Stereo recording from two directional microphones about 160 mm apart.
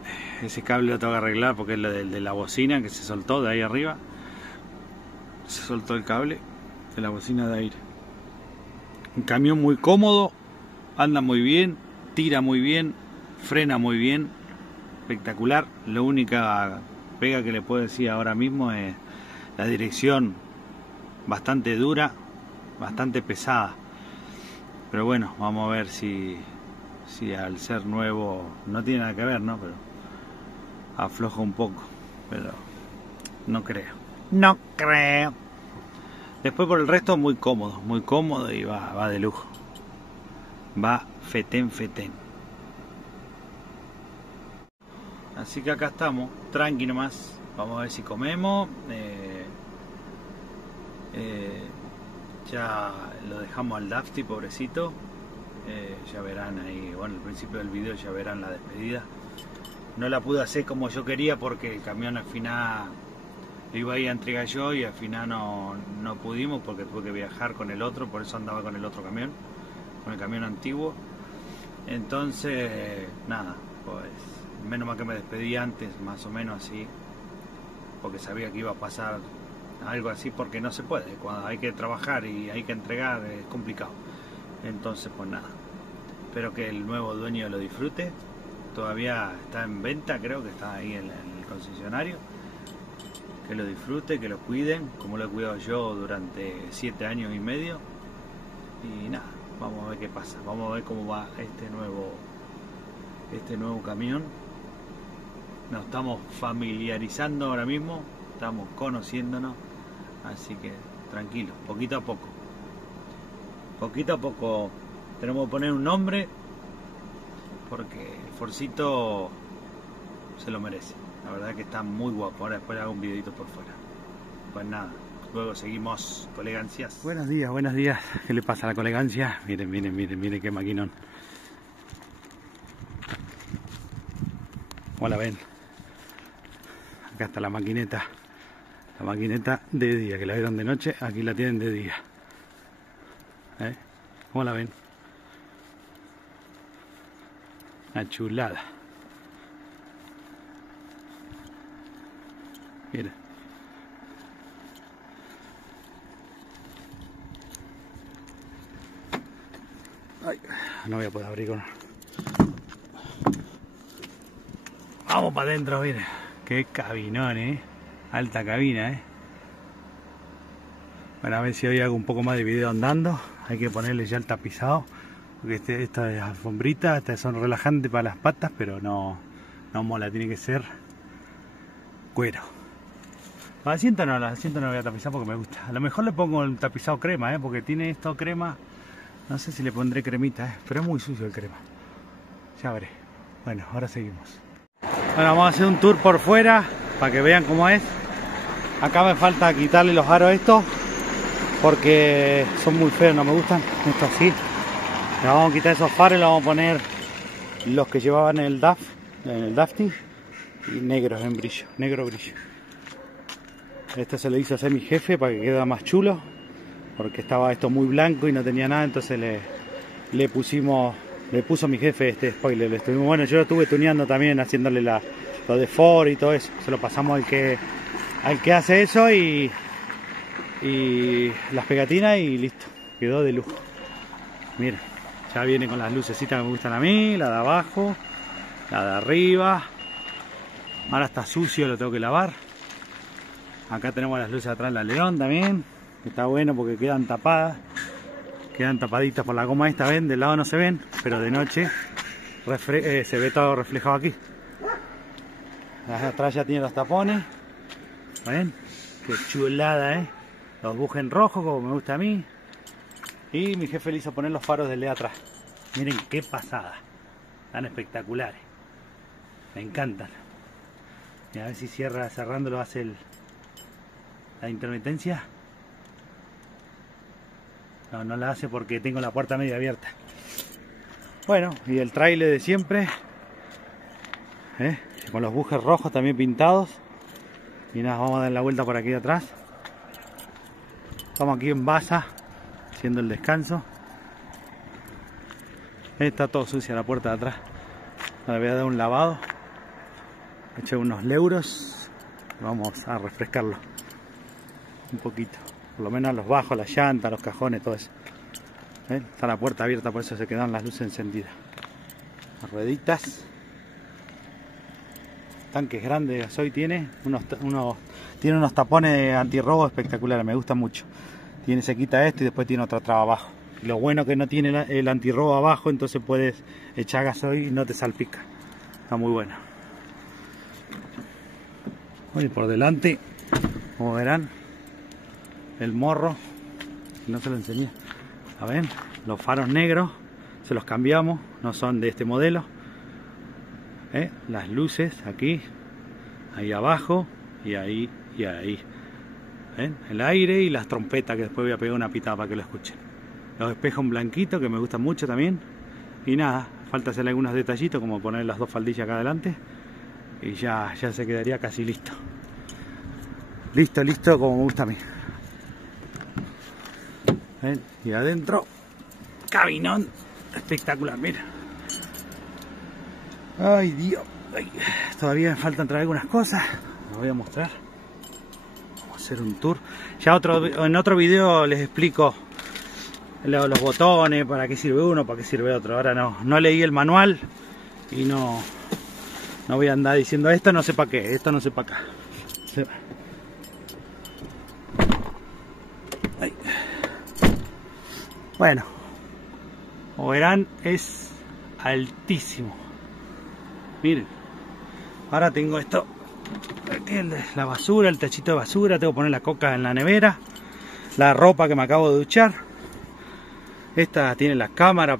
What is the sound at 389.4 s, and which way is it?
Speech, centre (ahead or behind).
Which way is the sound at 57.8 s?
Centre (ahead or behind).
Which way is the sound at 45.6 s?
5° right (ahead or behind).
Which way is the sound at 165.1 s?
5° right (ahead or behind).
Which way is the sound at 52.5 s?
Centre (ahead or behind).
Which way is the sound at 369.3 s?
Centre (ahead or behind).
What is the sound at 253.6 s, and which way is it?
Speech, 10° right (ahead or behind).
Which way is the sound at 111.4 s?
Centre (ahead or behind).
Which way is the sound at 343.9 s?
5° right (ahead or behind).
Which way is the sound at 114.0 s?
10° right (ahead or behind).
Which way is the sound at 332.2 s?
60° right (ahead or behind).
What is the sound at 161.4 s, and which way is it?
Speech, 10° left (ahead or behind).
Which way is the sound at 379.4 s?
5° right (ahead or behind).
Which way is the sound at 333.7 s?
15° right (ahead or behind).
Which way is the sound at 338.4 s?
5° right (ahead or behind).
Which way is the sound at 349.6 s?
5° right (ahead or behind).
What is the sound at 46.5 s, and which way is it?
Speech, centre (ahead or behind).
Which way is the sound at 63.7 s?
5° right (ahead or behind).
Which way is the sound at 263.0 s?
Centre (ahead or behind).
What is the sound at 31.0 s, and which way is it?
Speech, 15° left (ahead or behind).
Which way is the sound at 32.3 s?
Centre (ahead or behind).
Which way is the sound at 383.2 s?
10° left (ahead or behind).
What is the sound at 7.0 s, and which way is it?
Speech, 15° left (ahead or behind).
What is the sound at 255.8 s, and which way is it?
Speech, centre (ahead or behind).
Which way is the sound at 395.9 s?
30° right (ahead or behind).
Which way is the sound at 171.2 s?
5° right (ahead or behind).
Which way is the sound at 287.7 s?
5° left (ahead or behind).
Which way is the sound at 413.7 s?
10° right (ahead or behind).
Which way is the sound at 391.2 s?
40° right (ahead or behind).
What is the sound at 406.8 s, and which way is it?
Speech, 15° left (ahead or behind).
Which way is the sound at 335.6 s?
5° right (ahead or behind).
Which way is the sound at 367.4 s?
25° right (ahead or behind).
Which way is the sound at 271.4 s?
Centre (ahead or behind).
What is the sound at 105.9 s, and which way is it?
Speech, 5° right (ahead or behind).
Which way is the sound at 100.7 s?
Centre (ahead or behind).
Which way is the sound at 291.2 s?
5° right (ahead or behind).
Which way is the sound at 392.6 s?
55° right (ahead or behind).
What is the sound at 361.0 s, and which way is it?
Speech, 10° left (ahead or behind).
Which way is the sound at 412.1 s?
15° right (ahead or behind).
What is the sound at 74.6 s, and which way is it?
Speech, 5° right (ahead or behind).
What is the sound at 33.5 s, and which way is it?
Speech, 10° right (ahead or behind).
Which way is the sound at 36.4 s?
5° left (ahead or behind).